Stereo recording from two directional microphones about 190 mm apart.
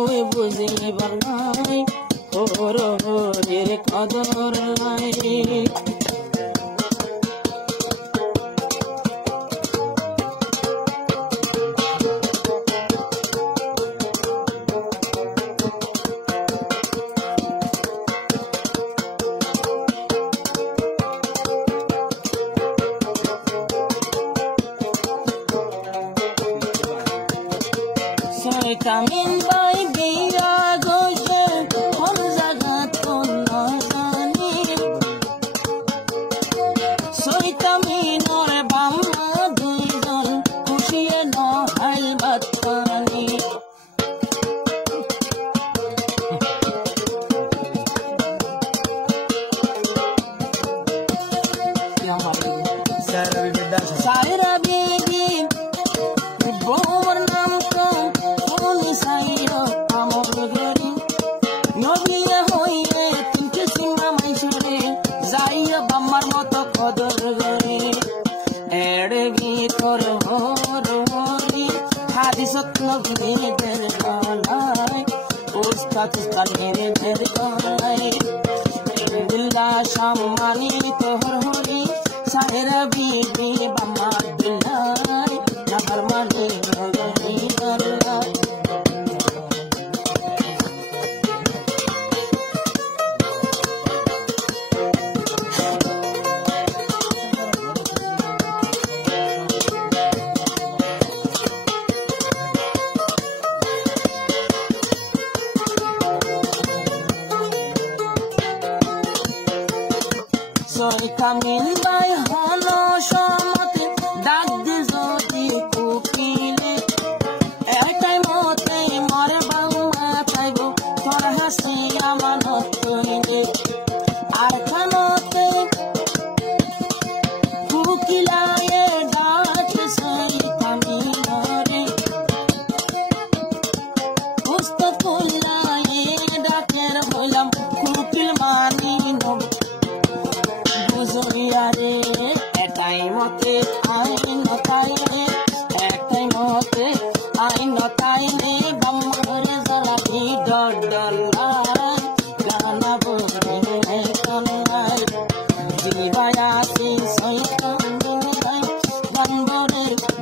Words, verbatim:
বুঝিলে বালাই ওর হরির কদর নাই কামিন বাই দিয়া গইছে কোন জায়গাত কোন না জানি সৈতামিনর বাম্মা দুইজন খুশিয়ে নহাই ভাত পানি সাইরা বিবি বউর নাম তো সাইরো আমর গরি নদিয়া হইলে তিনটে সিংহা মাইসুরে যাইয়া বাম্মার মতো কদর গরি এড়ে ভিতর হর হরি হাদিসত নবীদের গলায় উস্তাদ উস্তাদের গলায় আব্দুল্লাহ সম্মানিত হর হরি সাহেরা বিবি বাম্মা আব্দুল্লাহ নাহার মানে গরি আল্লাহ কামিন বাই হল সমতে ডাক দি যদি কুপিলে এটাই মতে মরে বাউমা চাইব তোর হাসি আমানত কইলে আর খানতে কুকিলায়ে ডাক সেই কামিনরে উস্তাদ কুল্লায়ে ডাকের হইলাম কুকিল মানি নব বুঝিয়ারে এটাই মতে আইন তাইলে এটাই মতে আইন তাইলে বাম্মারে জ্বালাবি ডর ডলাই গানা বলে কান্নাই জীবায়াসি সৈতান গান বলে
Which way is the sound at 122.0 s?
20° right (ahead or behind).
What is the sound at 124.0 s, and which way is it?
Music, 20° right (ahead or behind).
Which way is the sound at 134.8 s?
25° right (ahead or behind).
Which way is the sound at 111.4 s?
15° right (ahead or behind).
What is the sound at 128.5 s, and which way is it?
Music, 20° right (ahead or behind).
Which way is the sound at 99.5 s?
20° right (ahead or behind).